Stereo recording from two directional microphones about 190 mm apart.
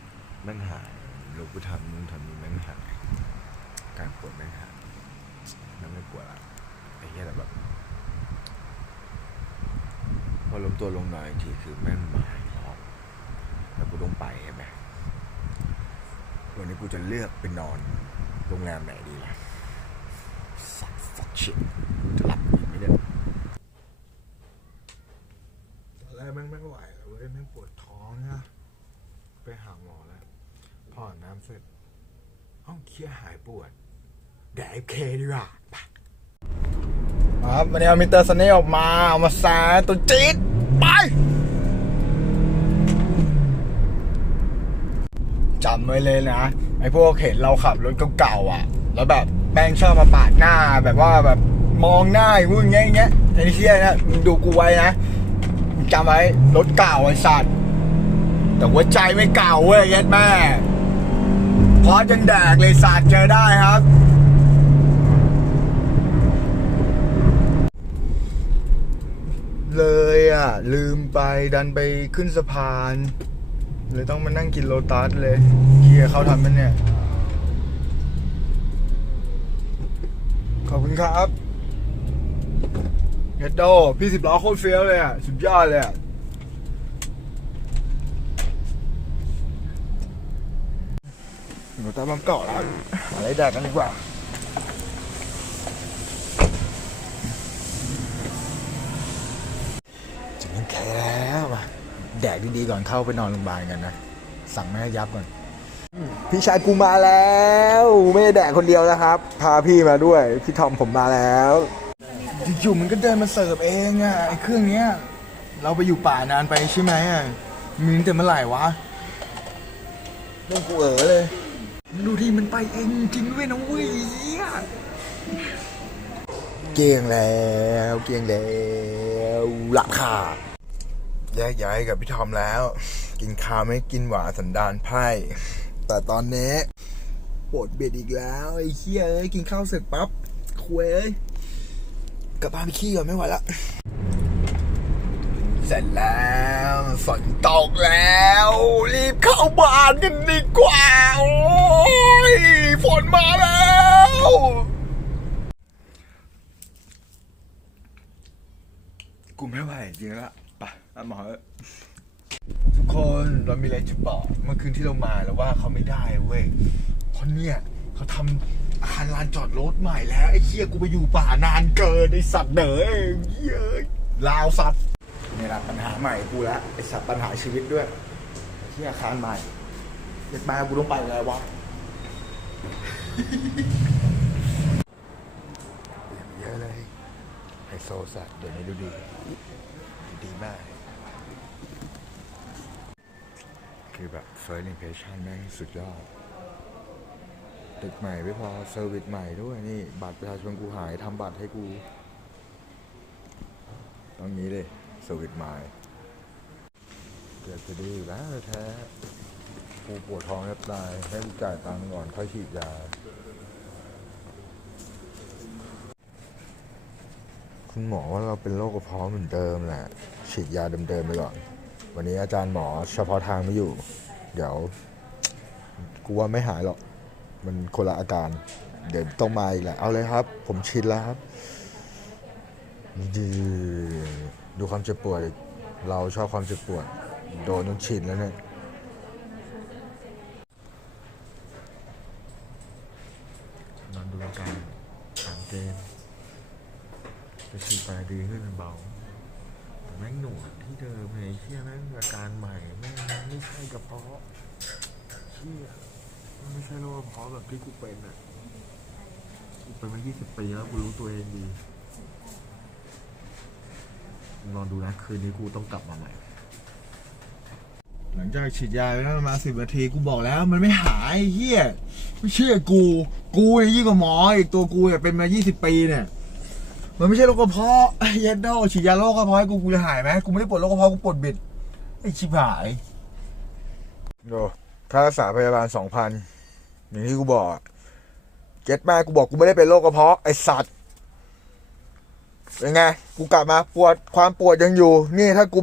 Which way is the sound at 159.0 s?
15° right (ahead or behind).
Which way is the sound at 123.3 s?
Centre (ahead or behind).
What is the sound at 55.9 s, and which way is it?
Speech, centre (ahead or behind).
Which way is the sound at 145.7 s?
Centre (ahead or behind).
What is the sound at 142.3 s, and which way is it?
Speech, 10° right (ahead or behind).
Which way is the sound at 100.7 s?
20° left (ahead or behind).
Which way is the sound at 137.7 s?
10° right (ahead or behind).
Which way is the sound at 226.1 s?
5° left (ahead or behind).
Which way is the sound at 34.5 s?
10° right (ahead or behind).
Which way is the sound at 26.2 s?
15° right (ahead or behind).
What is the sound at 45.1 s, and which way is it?
Vehicle, centre (ahead or behind).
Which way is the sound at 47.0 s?
5° right (ahead or behind).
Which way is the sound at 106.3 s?
20° left (ahead or behind).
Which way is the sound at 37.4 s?
15° right (ahead or behind).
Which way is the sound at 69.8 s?
20° right (ahead or behind).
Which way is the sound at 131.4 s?
5° left (ahead or behind).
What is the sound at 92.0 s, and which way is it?
Speech, 10° left (ahead or behind).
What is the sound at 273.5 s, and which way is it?
Speech, 5° right (ahead or behind).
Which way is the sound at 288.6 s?
10° left (ahead or behind).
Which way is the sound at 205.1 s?
5° right (ahead or behind).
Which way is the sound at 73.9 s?
15° right (ahead or behind).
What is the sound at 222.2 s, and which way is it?
Speech, 10° left (ahead or behind).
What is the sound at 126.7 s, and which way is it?
Speech, 20° left (ahead or behind).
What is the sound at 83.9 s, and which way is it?
Speech, 10° left (ahead or behind).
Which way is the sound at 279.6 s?
10° right (ahead or behind).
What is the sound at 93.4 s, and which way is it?
Speech, 5° right (ahead or behind).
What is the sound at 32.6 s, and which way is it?
Speech, 10° right (ahead or behind).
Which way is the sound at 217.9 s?
15° left (ahead or behind).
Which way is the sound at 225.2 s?
15° left (ahead or behind).